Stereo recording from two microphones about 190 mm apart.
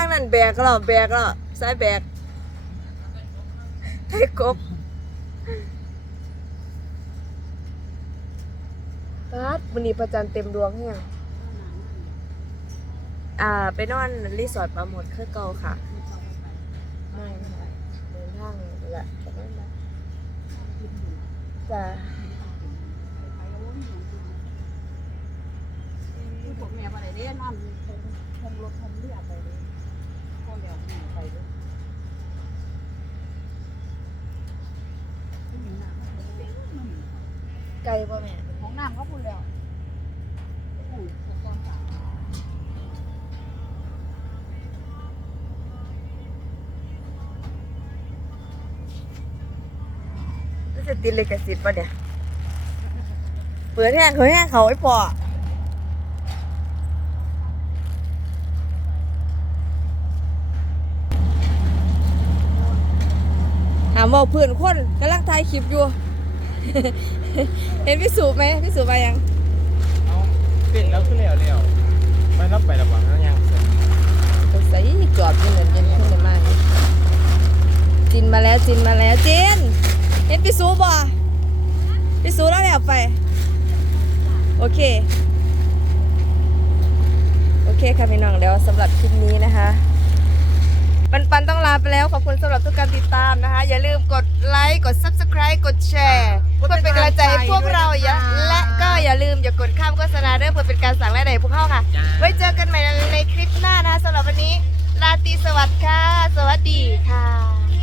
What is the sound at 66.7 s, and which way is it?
Speech, 30° right (ahead or behind).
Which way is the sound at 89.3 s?
15° right (ahead or behind).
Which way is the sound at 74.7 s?
30° right (ahead or behind).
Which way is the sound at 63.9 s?
30° right (ahead or behind).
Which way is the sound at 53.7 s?
15° right (ahead or behind).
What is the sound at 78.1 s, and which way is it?
Speech, 25° right (ahead or behind).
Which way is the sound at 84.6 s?
35° right (ahead or behind).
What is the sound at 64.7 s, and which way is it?
Vehicle, 30° right (ahead or behind).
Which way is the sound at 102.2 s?
15° right (ahead or behind).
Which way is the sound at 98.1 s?
20° right (ahead or behind).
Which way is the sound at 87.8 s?
35° right (ahead or behind).